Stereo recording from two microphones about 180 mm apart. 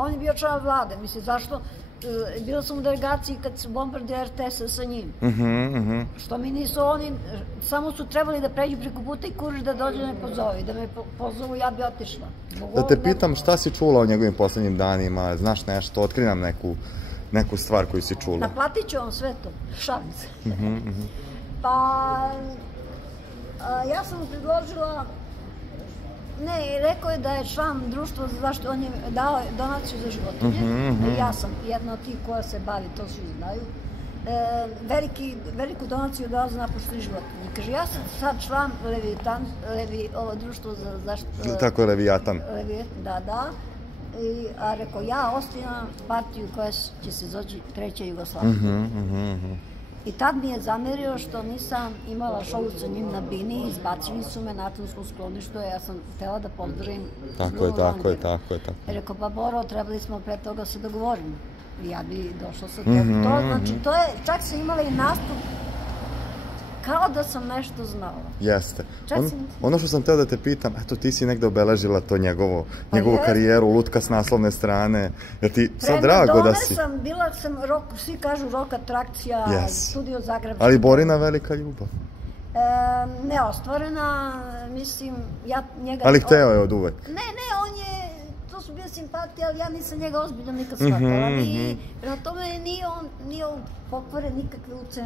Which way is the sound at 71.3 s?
15° left (ahead or behind).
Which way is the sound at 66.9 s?
10° left (ahead or behind).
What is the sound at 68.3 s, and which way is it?
A woman's voice, 25° left (ahead or behind).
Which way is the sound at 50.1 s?
10° left (ahead or behind).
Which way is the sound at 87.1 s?
5° left (ahead or behind).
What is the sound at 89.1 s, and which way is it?
A woman's voice, 15° left (ahead or behind).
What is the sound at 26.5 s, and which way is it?
Speech, 10° left (ahead or behind).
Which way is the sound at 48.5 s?
25° left (ahead or behind).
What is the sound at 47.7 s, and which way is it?
A woman's voice, 10° left (ahead or behind).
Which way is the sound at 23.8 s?
15° left (ahead or behind).